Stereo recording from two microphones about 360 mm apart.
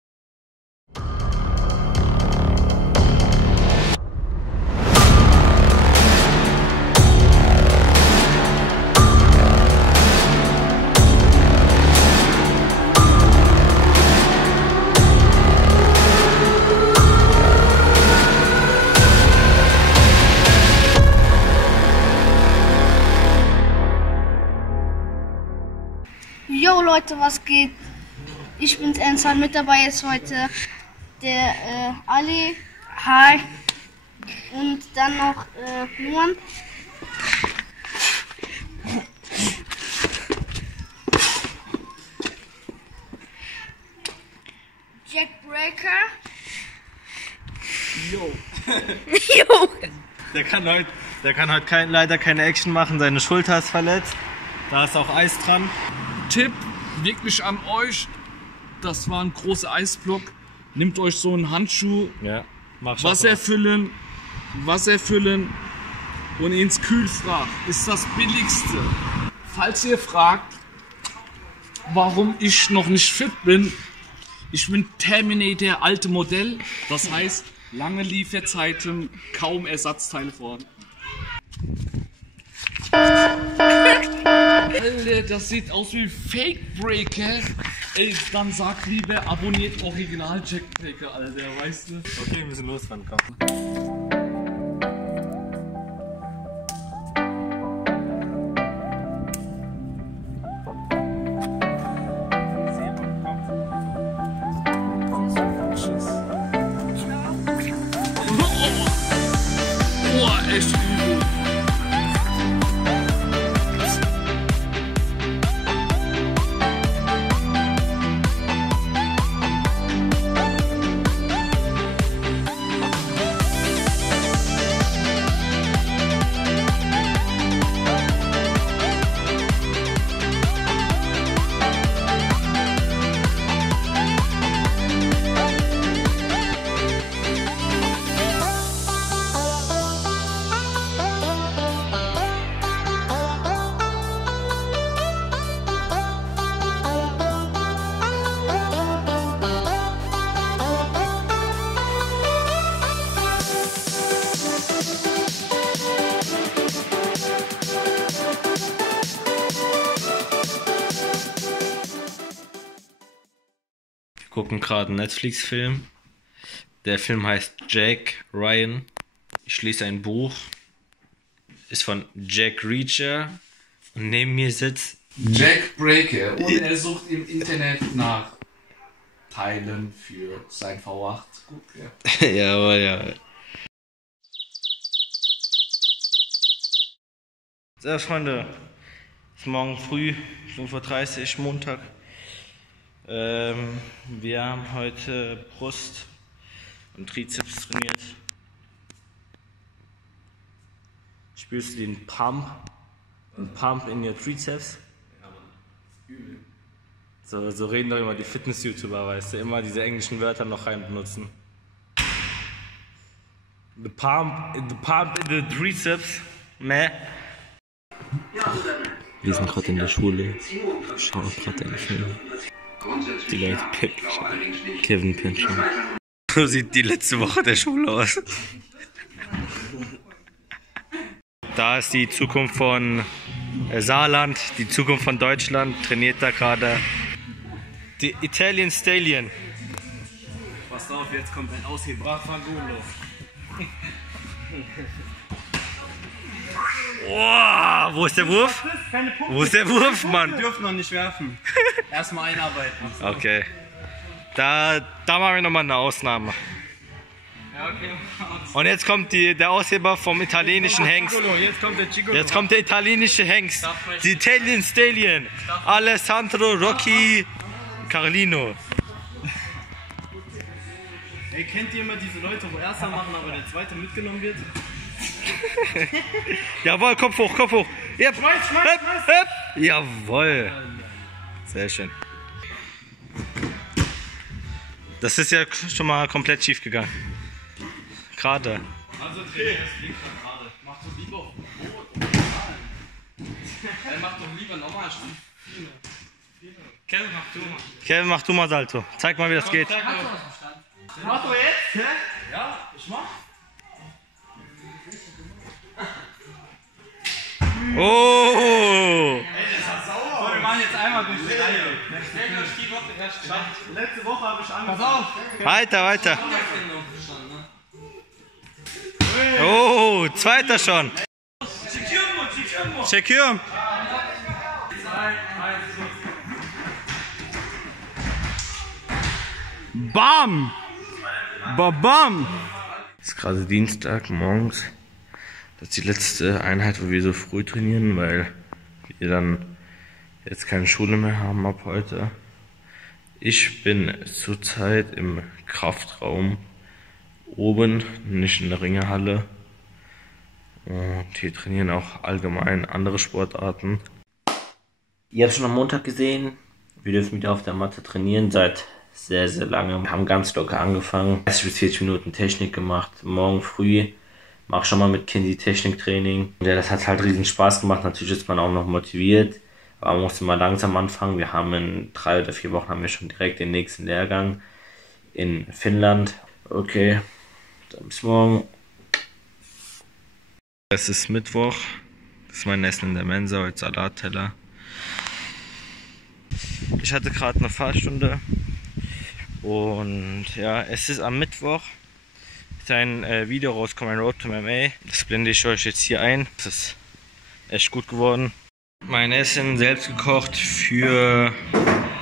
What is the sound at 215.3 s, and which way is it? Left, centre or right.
A man's voice, centre.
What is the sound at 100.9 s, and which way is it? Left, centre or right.
Organ, centre.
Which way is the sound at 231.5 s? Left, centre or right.
Centre.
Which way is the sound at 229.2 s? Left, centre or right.
Centre.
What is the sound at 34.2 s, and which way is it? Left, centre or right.
A woman's voice, centre.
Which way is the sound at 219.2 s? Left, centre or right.
Centre.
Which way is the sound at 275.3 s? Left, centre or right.
Centre.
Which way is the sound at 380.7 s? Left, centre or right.
Centre.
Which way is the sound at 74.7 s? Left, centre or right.
Centre.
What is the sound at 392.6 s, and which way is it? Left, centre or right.
Speech, centre.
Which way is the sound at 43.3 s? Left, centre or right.
Centre.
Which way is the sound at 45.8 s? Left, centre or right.
Centre.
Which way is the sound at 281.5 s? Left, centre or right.
Centre.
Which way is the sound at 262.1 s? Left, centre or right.
Centre.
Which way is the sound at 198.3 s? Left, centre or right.
Right.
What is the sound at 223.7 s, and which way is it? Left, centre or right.
A man's voice, centre.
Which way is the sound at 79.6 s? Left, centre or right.
Centre.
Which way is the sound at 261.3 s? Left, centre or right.
Centre.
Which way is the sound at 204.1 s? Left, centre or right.
Centre.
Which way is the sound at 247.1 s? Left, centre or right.
Centre.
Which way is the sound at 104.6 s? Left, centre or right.
Centre.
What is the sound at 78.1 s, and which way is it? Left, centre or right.
Speech, centre.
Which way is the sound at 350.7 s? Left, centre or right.
Centre.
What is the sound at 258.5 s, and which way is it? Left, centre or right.
A man's voice, centre.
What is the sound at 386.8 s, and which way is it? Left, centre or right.
Speech, centre.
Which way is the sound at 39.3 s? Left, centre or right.
Centre.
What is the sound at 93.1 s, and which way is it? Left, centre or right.
Speech, centre.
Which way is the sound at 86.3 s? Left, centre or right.
Centre.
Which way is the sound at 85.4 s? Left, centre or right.
Right.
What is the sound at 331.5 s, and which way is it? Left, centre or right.
A man's voice, centre.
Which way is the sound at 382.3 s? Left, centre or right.
Centre.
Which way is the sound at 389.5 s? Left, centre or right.
Centre.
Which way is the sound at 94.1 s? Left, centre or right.
Centre.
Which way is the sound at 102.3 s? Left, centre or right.
Centre.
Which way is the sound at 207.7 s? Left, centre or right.
Centre.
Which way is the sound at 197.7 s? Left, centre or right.
Right.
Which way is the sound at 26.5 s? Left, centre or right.
Centre.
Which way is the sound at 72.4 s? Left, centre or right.
Centre.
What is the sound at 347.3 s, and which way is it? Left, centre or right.
Speech, centre.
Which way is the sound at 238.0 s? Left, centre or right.
Centre.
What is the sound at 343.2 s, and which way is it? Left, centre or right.
Speech, centre.